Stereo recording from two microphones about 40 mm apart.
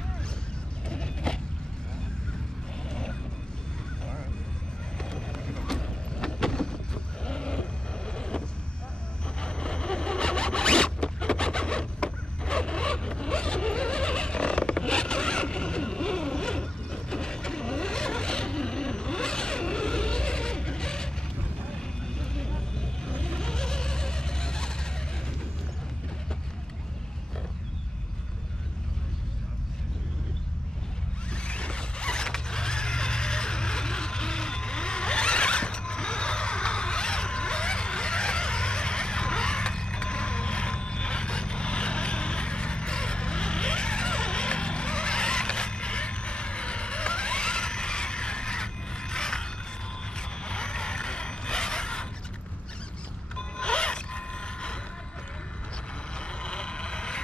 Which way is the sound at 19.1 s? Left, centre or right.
Centre.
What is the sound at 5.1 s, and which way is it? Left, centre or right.
Vehicle, centre.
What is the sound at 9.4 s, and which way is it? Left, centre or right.
Zipper, left.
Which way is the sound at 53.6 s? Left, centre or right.
Left.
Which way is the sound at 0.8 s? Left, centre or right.
Left.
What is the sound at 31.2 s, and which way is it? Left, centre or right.
Zipper, left.